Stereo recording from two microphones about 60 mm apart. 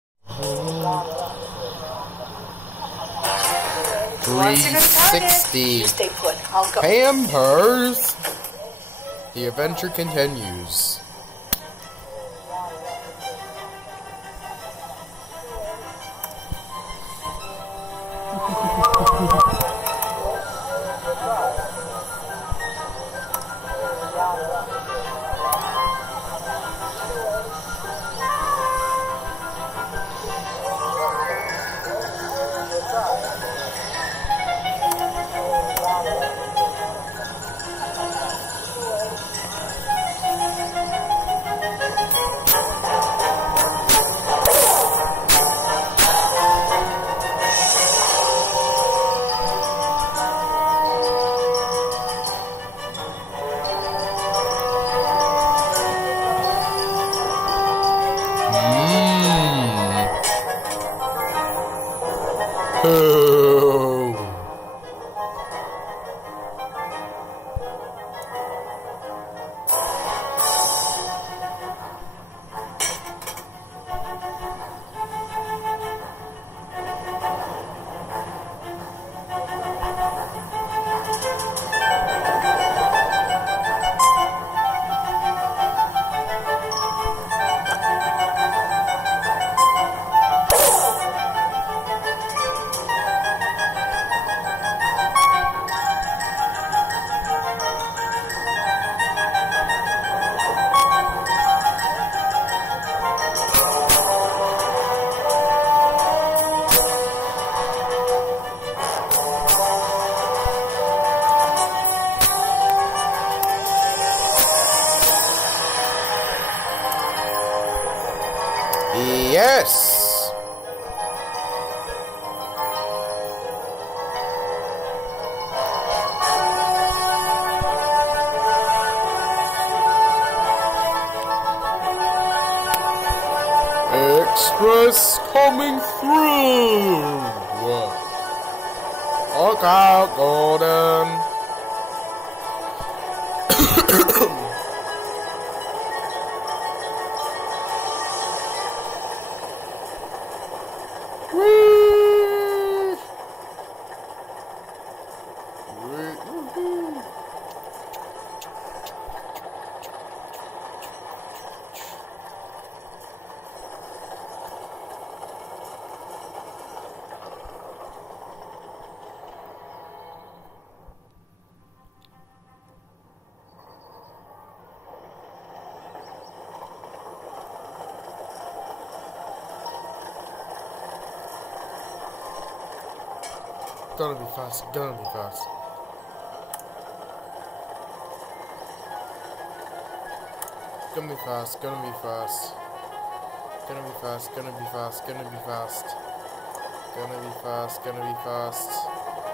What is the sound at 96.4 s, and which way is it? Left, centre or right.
Music, right.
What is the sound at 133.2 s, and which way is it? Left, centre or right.
Music, right.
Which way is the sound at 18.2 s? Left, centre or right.
Right.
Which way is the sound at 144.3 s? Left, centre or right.
Right.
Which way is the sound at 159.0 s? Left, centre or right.
Left.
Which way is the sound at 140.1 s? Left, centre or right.
Right.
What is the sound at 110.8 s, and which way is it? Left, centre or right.
Music, right.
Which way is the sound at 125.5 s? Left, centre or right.
Right.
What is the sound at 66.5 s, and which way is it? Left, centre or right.
Music, right.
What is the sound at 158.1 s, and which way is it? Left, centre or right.
Vehicle, left.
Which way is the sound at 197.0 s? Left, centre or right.
Centre.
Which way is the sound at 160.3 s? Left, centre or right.
Right.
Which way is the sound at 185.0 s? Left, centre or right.
Right.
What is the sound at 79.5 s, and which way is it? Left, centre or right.
Music, right.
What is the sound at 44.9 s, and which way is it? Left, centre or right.
Music, right.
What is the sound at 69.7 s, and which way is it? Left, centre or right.
Music, right.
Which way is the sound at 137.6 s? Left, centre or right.
Right.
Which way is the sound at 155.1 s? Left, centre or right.
Centre.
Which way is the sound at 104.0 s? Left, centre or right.
Right.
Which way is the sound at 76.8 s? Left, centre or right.
Right.